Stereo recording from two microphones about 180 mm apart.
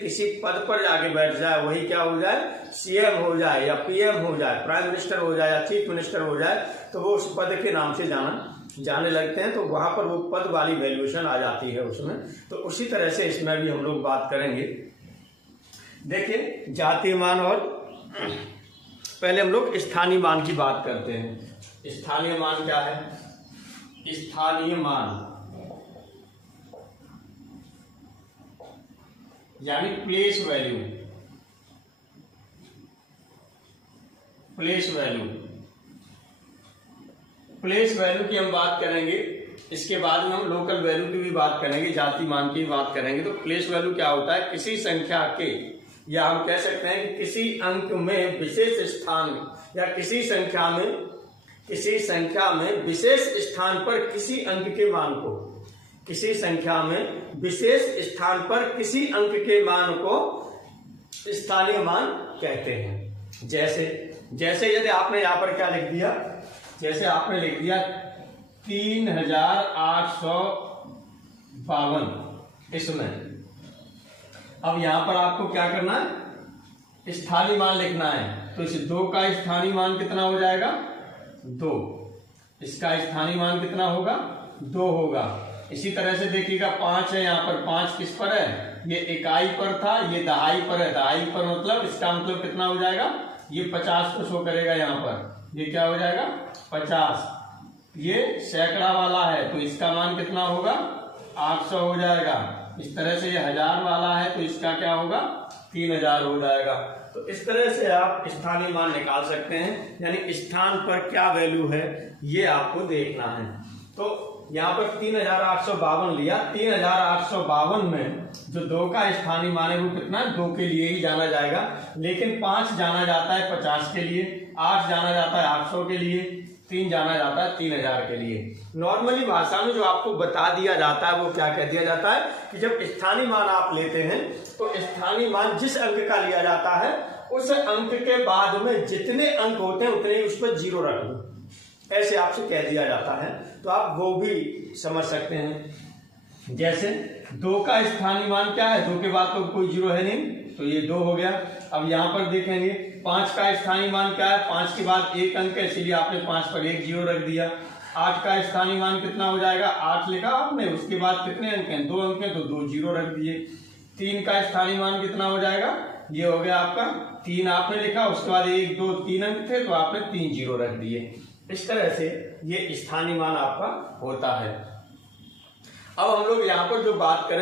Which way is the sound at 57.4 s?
15° right (ahead or behind).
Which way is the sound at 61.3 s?
20° right (ahead or behind).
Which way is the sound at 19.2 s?
Centre (ahead or behind).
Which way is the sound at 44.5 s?
Centre (ahead or behind).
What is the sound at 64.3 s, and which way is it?
Speech, 5° right (ahead or behind).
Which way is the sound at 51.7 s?
15° right (ahead or behind).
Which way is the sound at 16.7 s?
10° left (ahead or behind).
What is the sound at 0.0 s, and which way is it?
A man's voice, 15° right (ahead or behind).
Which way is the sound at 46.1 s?
15° right (ahead or behind).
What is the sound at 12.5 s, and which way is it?
A man's voice, 15° right (ahead or behind).